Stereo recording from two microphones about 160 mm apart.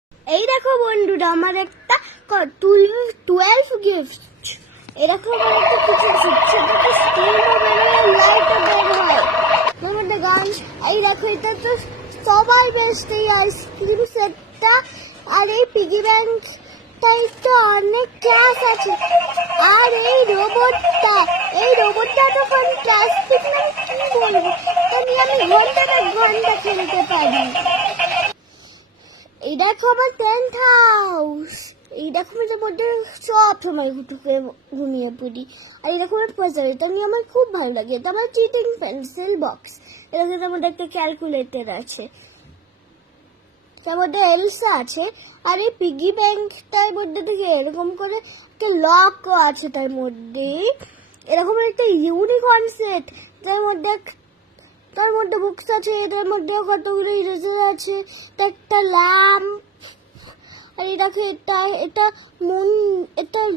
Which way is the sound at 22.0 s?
30° right (ahead or behind).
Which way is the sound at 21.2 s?
20° right (ahead or behind).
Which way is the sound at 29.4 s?
25° right (ahead or behind).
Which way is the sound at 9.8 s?
20° right (ahead or behind).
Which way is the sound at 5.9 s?
15° left (ahead or behind).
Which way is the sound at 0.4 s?
15° right (ahead or behind).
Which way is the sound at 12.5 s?
20° right (ahead or behind).